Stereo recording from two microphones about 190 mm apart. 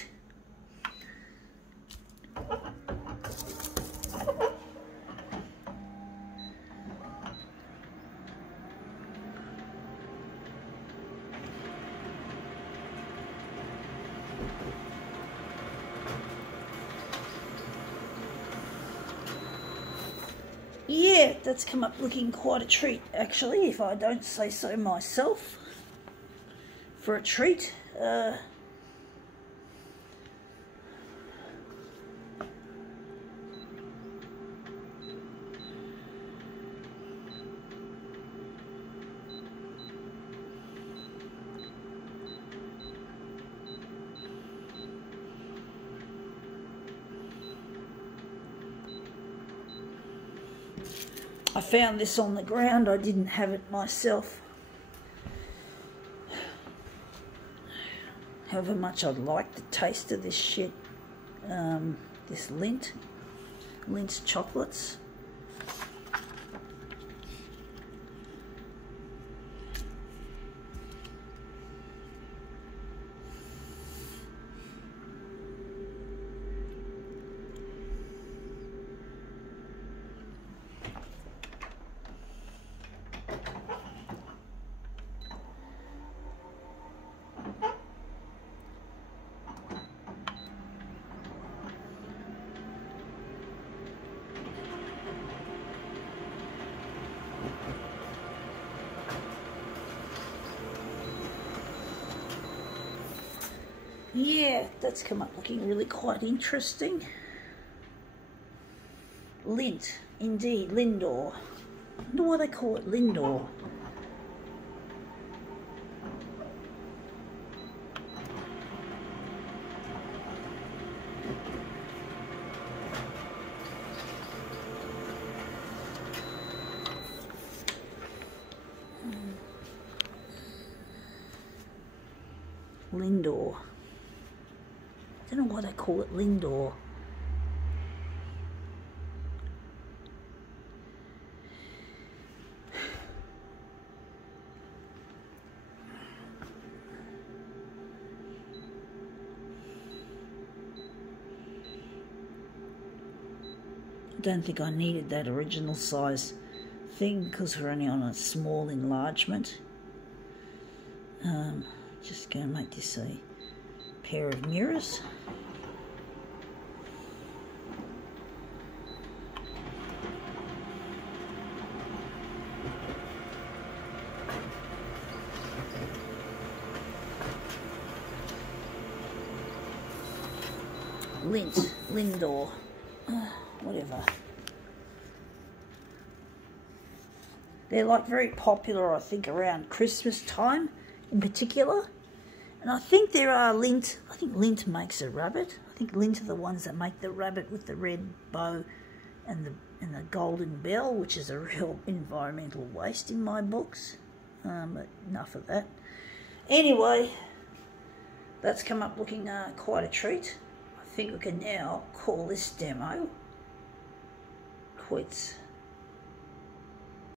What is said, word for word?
Yeah, that's come up looking quite a treat, actually, if I don't say so myself. For a treat. Uh, I found this on the ground. I didn't have it myself. However much I'd like the taste of this shit. Um, this Lindt. Lindt's chocolates. Yeah, that's come up looking really quite interesting. Lindt, indeed, Lindor. I wonder why they call it Lindor. Lindor. I don't know why they call it Lindor. I don't think I needed that original size thing because we're only on a small enlargement. Um, just going to make this a pair of mirrors. Lindt, Lindor, uh, whatever. They're like very popular, I think, around Christmas time in particular. And I think there are Lindt, I think Lindt makes a rabbit. I think Lindt are the ones that make the rabbit with the red bow and the and the golden bell, which is a real environmental waste in my books. Um, but enough of that. Anyway, that's come up looking uh, quite a treat. I think we can now call this demo quits.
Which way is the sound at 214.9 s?
15° left (ahead or behind).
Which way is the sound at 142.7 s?
15° left (ahead or behind).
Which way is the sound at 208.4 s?
10° left (ahead or behind).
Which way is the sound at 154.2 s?
30° left (ahead or behind).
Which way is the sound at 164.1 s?
30° left (ahead or behind).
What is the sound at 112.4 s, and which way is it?
A woman's voice, 15° left (ahead or behind).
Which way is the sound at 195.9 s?
15° left (ahead or behind).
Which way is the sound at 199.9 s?
10° left (ahead or behind).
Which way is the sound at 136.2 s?
25° left (ahead or behind).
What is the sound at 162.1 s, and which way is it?
Speech, 30° left (ahead or behind).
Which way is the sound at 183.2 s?
20° left (ahead or behind).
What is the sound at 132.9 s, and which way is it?
Speech, 10° left (ahead or behind).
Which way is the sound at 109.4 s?
15° left (ahead or behind).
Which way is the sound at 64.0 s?
20° left (ahead or behind).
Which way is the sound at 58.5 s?
20° left (ahead or behind).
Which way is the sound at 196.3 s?
5° left (ahead or behind).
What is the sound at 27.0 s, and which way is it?
Speech, 20° left (ahead or behind).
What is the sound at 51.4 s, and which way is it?
Speech, 30° left (ahead or behind).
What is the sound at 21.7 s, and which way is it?
Speech, 20° left (ahead or behind).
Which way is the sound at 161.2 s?
30° left (ahead or behind).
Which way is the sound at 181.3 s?
15° left (ahead or behind).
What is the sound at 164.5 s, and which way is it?
Speech, 25° left (ahead or behind).